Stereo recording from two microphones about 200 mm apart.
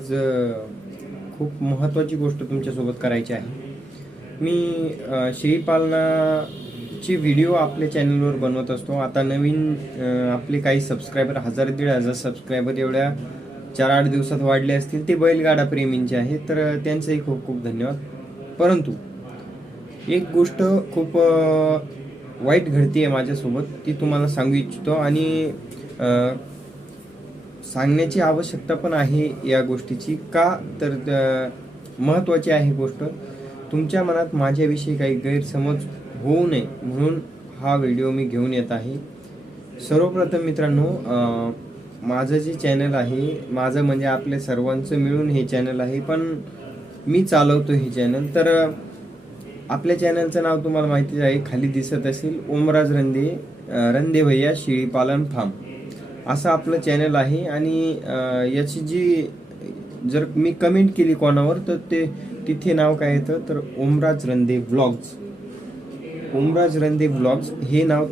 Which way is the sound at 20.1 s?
Centre (ahead or behind).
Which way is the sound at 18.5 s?
5° left (ahead or behind).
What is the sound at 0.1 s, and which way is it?
A man's voice, 5° left (ahead or behind).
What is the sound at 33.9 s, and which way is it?
Speech, centre (ahead or behind).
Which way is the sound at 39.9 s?
Centre (ahead or behind).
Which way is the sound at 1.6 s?
5° left (ahead or behind).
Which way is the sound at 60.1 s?
5° left (ahead or behind).